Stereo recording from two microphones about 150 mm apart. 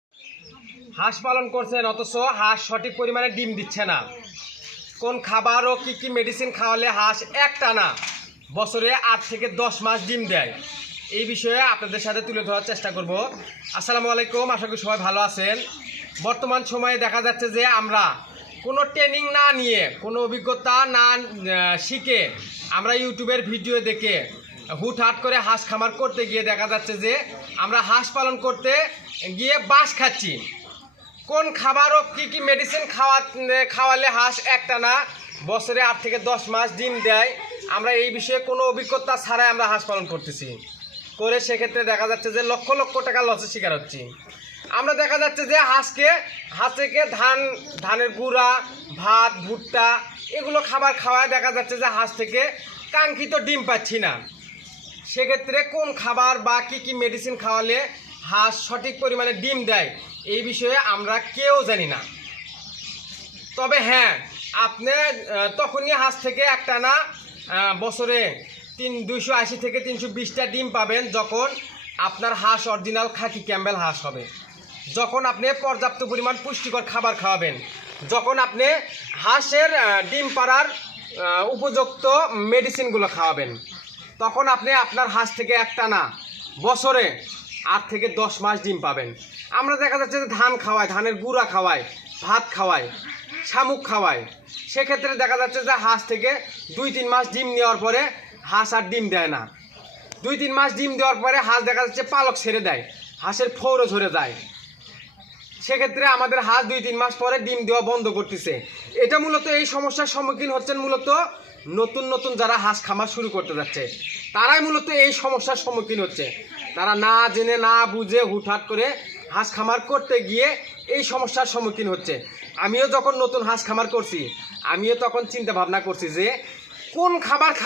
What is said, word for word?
হাঁস পালন করছেন অথচ হাঁস সঠিক পরিমাণে ডিম দিচ্ছে না, কোন খাবার ও কী কী মেডিসিন খাওয়ালে হাঁস একটা না বছরে আট থেকে দশ মাস ডিম দেয়, এই বিষয়ে আপনাদের সাথে তুলে ধরার চেষ্টা করব। আসসালামু আলাইকুম, আশা করি সবাই ভালো আছেন। বর্তমান সময়ে দেখা যাচ্ছে যে আমরা কোনো ট্রেনিং না নিয়ে, কোনো অভিজ্ঞতা না শিখে আমরা ইউটিউবের ভিডিও দেখে হুটহাট করে হাঁস খামার করতে গিয়ে দেখা যাচ্ছে যে আমরা হাঁস পালন করতে গিয়ে বাঁশ খাচ্ছি। কোন খাবার ও কী কী মেডিসিন খাওয়া খাওয়ালে হাঁস একটা না বছরে আট থেকে দশ মাস ডিম দেয়, আমরা এই বিষয়ে কোনো অভিজ্ঞতা ছাড়াই আমরা হাঁস পালন করতেছি করে সেক্ষেত্রে দেখা যাচ্ছে যে লক্ষ লক্ষ টাকা লসের শিকার হচ্ছি। আমরা দেখা যাচ্ছে যে হাঁসকে হাঁসকে ধান ধানের গুঁড়া, ভাত, ভুট্টা এগুলো খাবার খাওয়ায় দেখা যাচ্ছে যে হাঁস থেকে কাঙ্ক্ষিত ডিম পাচ্ছি না। সেক্ষেত্রে কোন খাবার বা কী কী মেডিসিন খাওয়ালে হাঁস সঠিক পরিমাণে ডিম দেয় এই বিষয়ে আমরা কেউ জানি না। তবে হ্যাঁ, আপনি তখনই হাঁস থেকে একটা না বছরে তিন দুইশো আশি থেকে তিনশো বিশটা ডিম পাবেন যখন আপনার হাঁস অরিজিনাল খাকি ক্যাম্বেল হাঁস হবে, যখন আপনি পর্যাপ্ত পরিমাণ পুষ্টিকর খাবার খাওয়াবেন, যখন আপনি হাঁসের ডিম পাড়ার উপযুক্ত মেডিসিনগুলো খাওয়াবেন, তখন আপনি আপনার হাঁস থেকে একটা না বছরে আট থেকে দশ মাস ডিম পাবেন। আমরা দেখা যাচ্ছে যে ধান খাওয়াই, ধানের গুঁড়া খাওয়াই, ভাত খাওয়াই, শামুক খাওয়াই, সেক্ষেত্রে দেখা যাচ্ছে যে হাঁস থেকে দুই তিন মাস ডিম নেওয়ার পরে হাঁস আর ডিম দেয় না। দুই তিন মাস ডিম দেওয়ার পরে হাঁস দেখা যাচ্ছে পালক ছেড়ে দেয়, হাঁসের ফৌরও ঝরে যায়। সেক্ষেত্রে আমাদের হাঁস দুই তিন মাস পরে ডিম দেওয়া বন্ধ করতেছে। এটা মূলত এই সমস্যার সম্মুখীন হচ্ছেন মূলত নতুন নতুন যারা হাঁস খামার শুরু করতে যাচ্ছে, তারাই মূলত এই সমস্যার সম্মুখীন হচ্ছে। তারা না জেনে না বুঝে হুটহাট করে হাঁস খামার করতে গিয়ে এই সমস্যার সম্মুখীন হচ্ছে। আমিও যখন নতুন হাঁস খামার করছি, আমিও তখন চিন্তা ভাবনা করছি যে কোন খাবার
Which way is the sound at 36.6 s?
15° right (ahead or behind).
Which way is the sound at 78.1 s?
15° right (ahead or behind).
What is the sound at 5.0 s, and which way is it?
A man's voice, 20° right (ahead or behind).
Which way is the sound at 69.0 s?
15° right (ahead or behind).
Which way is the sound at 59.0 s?
15° right (ahead or behind).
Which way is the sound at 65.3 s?
15° right (ahead or behind).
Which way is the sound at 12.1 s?
15° right (ahead or behind).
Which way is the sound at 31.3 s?
15° right (ahead or behind).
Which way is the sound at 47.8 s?
15° right (ahead or behind).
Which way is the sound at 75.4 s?
20° right (ahead or behind).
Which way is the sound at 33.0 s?
5° right (ahead or behind).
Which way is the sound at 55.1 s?
15° left (ahead or behind).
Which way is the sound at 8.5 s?
15° right (ahead or behind).